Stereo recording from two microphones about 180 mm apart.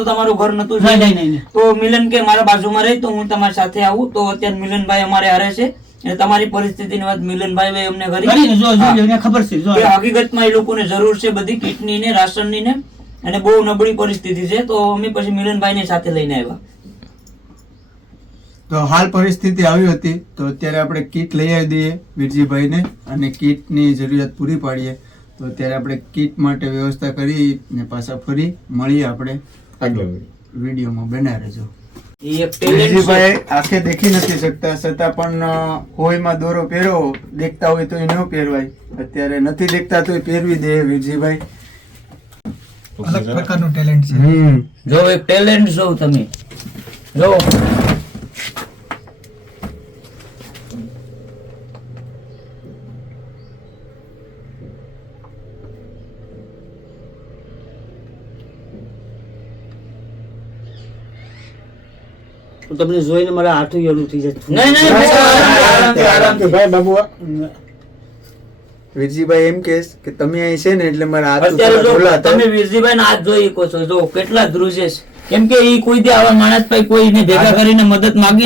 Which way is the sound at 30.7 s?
15° right (ahead or behind).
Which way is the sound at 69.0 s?
20° left (ahead or behind).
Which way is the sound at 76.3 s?
30° left (ahead or behind).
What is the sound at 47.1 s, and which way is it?
Speech, 10° left (ahead or behind).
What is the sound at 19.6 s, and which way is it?
Speech, 15° right (ahead or behind).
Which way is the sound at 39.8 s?
20° left (ahead or behind).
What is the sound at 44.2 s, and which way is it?
A man's voice, 60° left (ahead or behind).